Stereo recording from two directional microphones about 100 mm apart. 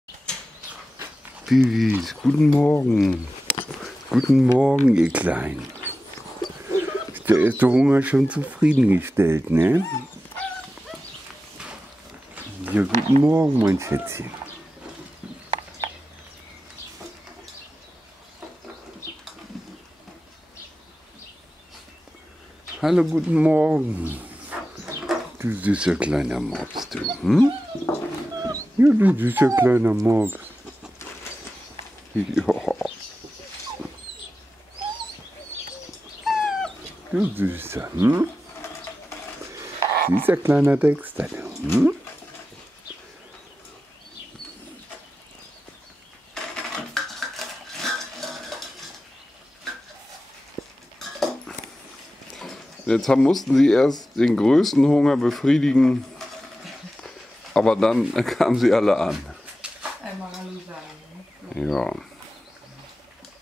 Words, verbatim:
Bübis, guten Morgen. Guten Morgen, ihr Kleinen. Ist der erste Hunger schon zufriedengestellt, ne? Ja, guten Morgen, mein Schätzchen. Hallo, guten Morgen. Du süßer kleiner Mops, du. Hm? Ja, du süßer kleiner Mops. Ja. Du süßer, hm? Süßer kleiner Dexter, du. Hm? Jetzt mussten sie erst den größten Hunger befriedigen, aber dann kamen sie alle an. Einmal Hallo sagen. Ja.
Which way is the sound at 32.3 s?
5° right (ahead or behind).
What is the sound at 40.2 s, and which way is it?
Speech, 20° right (ahead or behind).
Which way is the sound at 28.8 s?
20° right (ahead or behind).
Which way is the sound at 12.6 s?
15° right (ahead or behind).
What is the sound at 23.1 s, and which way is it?
Speech, 15° right (ahead or behind).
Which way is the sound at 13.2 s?
25° right (ahead or behind).